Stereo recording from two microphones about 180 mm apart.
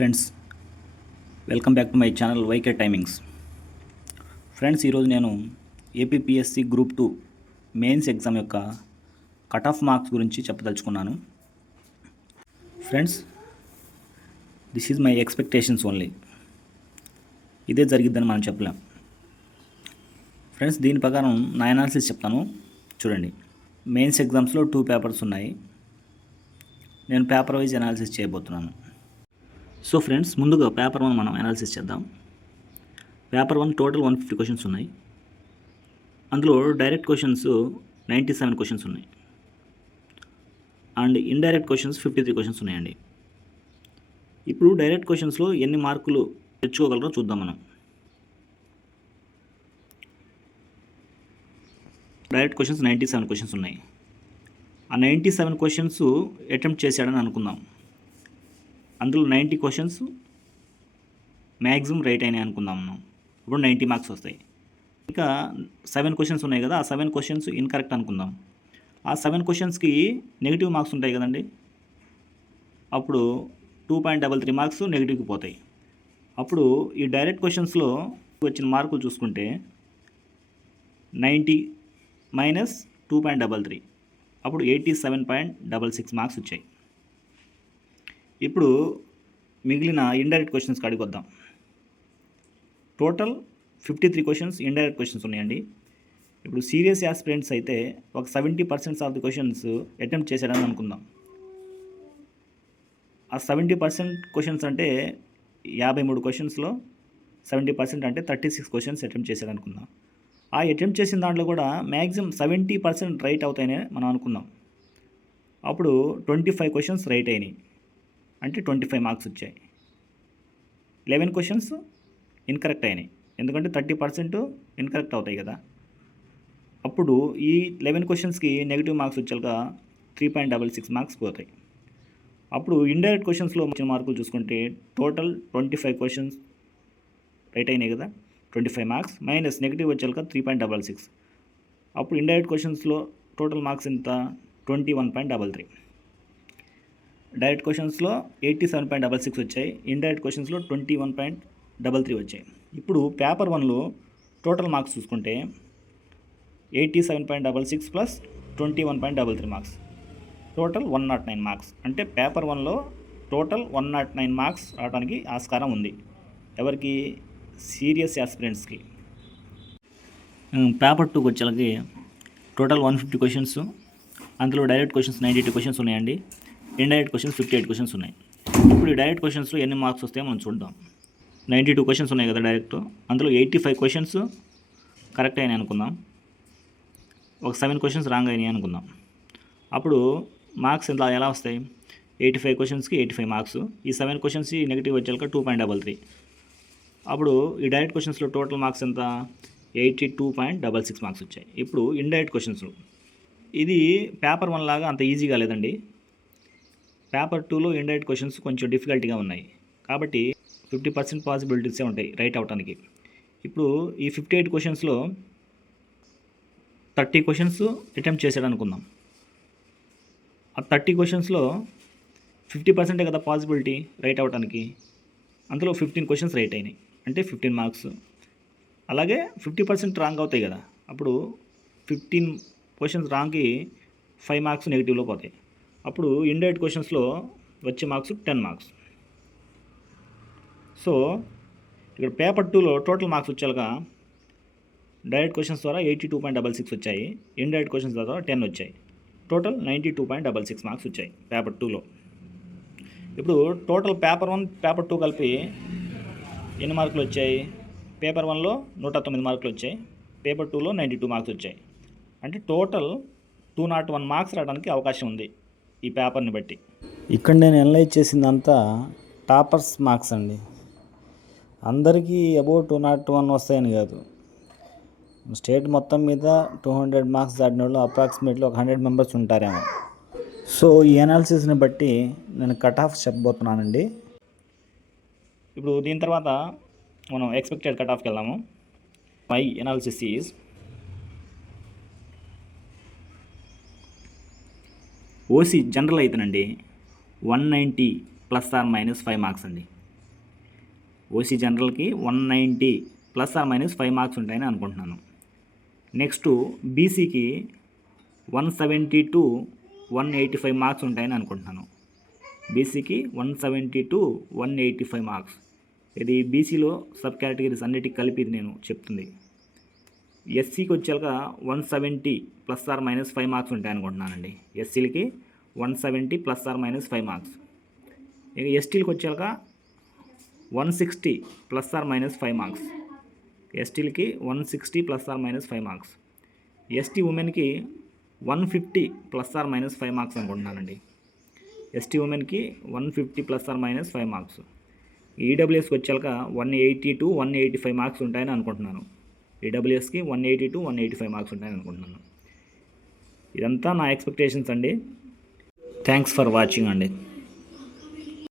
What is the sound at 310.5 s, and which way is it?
Speech, 10° right (ahead or behind).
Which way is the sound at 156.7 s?
5° right (ahead or behind).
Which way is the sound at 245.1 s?
Centre (ahead or behind).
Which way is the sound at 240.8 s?
5° right (ahead or behind).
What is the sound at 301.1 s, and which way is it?
A man's voice, 10° right (ahead or behind).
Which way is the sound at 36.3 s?
Centre (ahead or behind).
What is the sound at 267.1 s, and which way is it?
Speech, 45° left (ahead or behind).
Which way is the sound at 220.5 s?
Centre (ahead or behind).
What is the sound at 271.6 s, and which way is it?
Speech, 25° left (ahead or behind).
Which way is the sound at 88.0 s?
5° right (ahead or behind).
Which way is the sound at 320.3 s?
10° right (ahead or behind).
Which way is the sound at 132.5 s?
10° right (ahead or behind).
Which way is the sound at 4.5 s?
5° left (ahead or behind).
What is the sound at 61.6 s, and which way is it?
Speech, 5° right (ahead or behind).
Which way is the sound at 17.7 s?
5° left (ahead or behind).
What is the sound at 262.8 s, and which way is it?
A man's voice, centre (ahead or behind).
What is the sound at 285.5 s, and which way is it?
A man's voice, centre (ahead or behind).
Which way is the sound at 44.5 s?
5° right (ahead or behind).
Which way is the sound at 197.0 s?
Centre (ahead or behind).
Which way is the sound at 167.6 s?
5° right (ahead or behind).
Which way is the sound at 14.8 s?
5° left (ahead or behind).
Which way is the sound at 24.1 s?
5° left (ahead or behind).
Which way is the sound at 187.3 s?
Centre (ahead or behind).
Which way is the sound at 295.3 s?
10° right (ahead or behind).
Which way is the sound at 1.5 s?
5° left (ahead or behind).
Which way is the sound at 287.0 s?
Centre (ahead or behind).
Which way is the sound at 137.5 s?
5° right (ahead or behind).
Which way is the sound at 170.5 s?
Centre (ahead or behind).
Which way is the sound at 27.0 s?
5° left (ahead or behind).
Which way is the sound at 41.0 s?
5° right (ahead or behind).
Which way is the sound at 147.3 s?
10° right (ahead or behind).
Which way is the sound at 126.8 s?
10° right (ahead or behind).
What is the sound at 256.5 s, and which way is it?
Speech, 5° right (ahead or behind).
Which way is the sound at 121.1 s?
10° right (ahead or behind).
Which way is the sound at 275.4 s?
30° left (ahead or behind).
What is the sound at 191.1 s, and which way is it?
Speech, centre (ahead or behind).